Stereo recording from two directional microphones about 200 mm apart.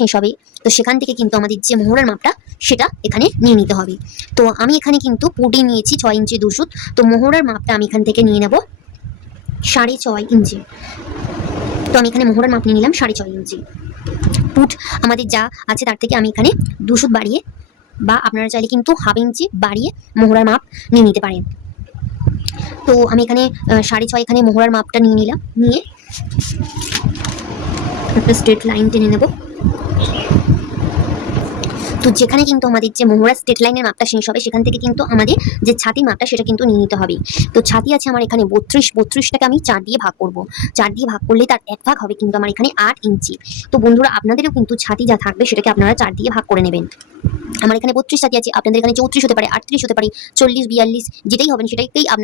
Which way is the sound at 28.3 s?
50° left (ahead or behind).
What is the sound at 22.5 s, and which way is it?
Speech, 55° left (ahead or behind).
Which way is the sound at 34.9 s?
50° left (ahead or behind).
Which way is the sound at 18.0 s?
55° left (ahead or behind).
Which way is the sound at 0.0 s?
55° left (ahead or behind).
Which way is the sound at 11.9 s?
55° left (ahead or behind).